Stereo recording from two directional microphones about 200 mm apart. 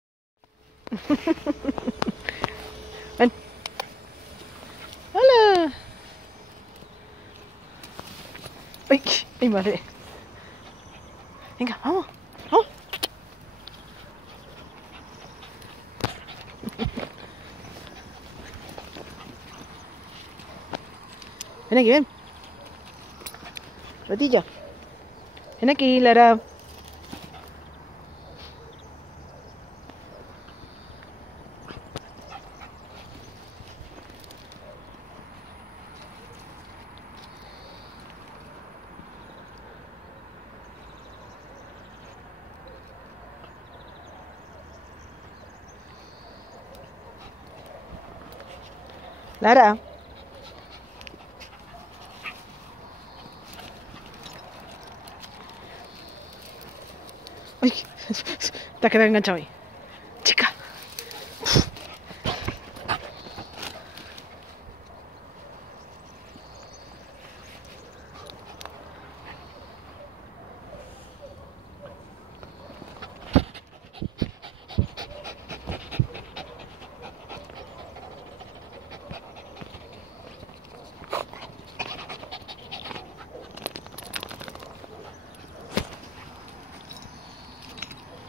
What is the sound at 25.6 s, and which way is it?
Speech, 10° right (ahead or behind).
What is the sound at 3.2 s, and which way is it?
Speech, 10° right (ahead or behind).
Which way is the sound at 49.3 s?
10° right (ahead or behind).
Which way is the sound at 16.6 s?
15° right (ahead or behind).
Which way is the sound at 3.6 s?
20° right (ahead or behind).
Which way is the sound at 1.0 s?
5° right (ahead or behind).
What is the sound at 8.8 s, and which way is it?
A woman's voice, 15° right (ahead or behind).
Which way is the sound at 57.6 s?
15° right (ahead or behind).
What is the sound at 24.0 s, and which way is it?
Speech, 20° right (ahead or behind).